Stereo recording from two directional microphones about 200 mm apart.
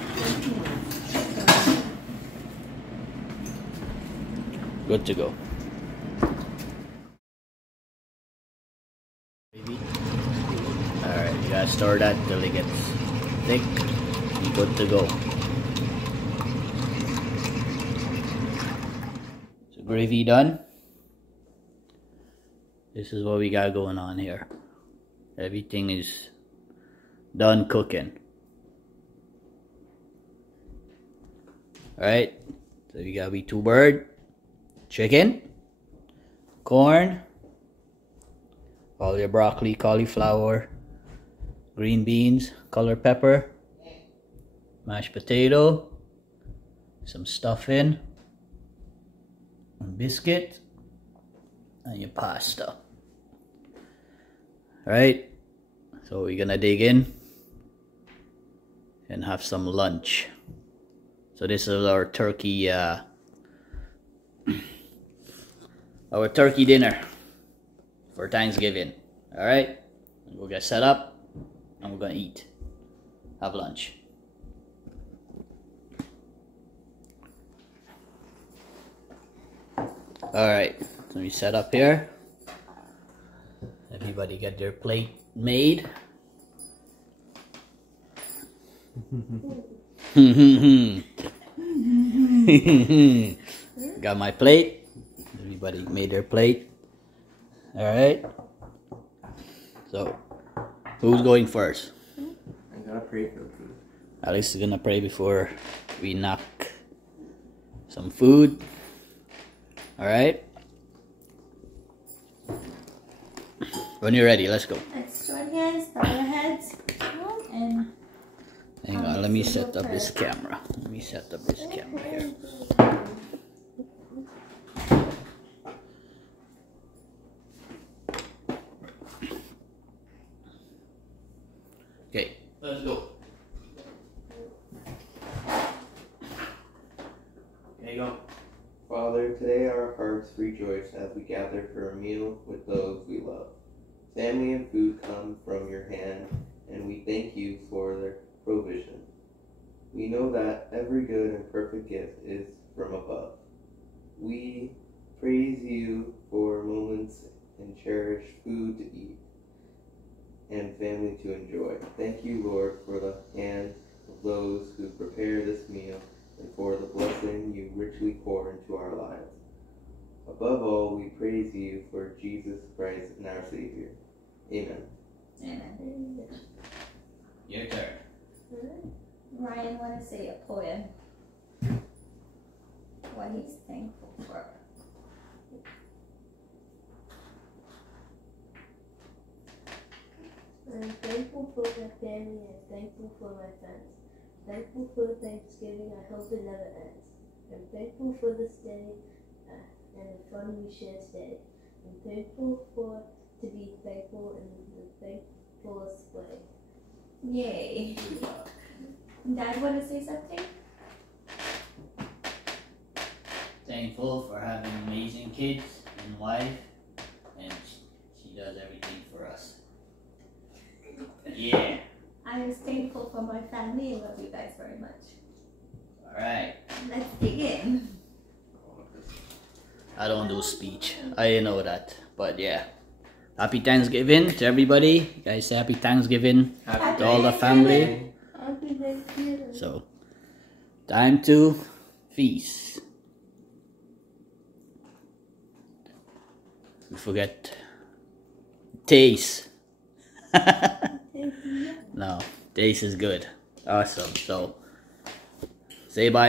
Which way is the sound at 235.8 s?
5° right (ahead or behind).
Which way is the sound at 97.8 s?
5° right (ahead or behind).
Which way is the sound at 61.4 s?
5° left (ahead or behind).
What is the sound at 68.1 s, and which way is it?
Speech, centre (ahead or behind).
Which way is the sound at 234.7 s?
30° right (ahead or behind).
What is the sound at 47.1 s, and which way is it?
Speech, 5° left (ahead or behind).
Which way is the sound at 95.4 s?
20° left (ahead or behind).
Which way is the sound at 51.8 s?
15° right (ahead or behind).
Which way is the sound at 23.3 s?
5° left (ahead or behind).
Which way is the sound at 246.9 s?
Centre (ahead or behind).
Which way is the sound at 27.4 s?
10° left (ahead or behind).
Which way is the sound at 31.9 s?
Centre (ahead or behind).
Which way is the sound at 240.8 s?
20° right (ahead or behind).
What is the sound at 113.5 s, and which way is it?
Speech, centre (ahead or behind).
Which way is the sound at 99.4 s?
Centre (ahead or behind).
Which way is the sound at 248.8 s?
Centre (ahead or behind).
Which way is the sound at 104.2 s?
20° right (ahead or behind).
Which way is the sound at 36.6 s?
Centre (ahead or behind).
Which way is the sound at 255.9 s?
5° right (ahead or behind).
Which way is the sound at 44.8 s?
5° left (ahead or behind).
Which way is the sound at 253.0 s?
Centre (ahead or behind).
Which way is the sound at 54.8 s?
10° left (ahead or behind).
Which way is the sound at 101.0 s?
5° left (ahead or behind).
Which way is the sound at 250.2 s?
Centre (ahead or behind).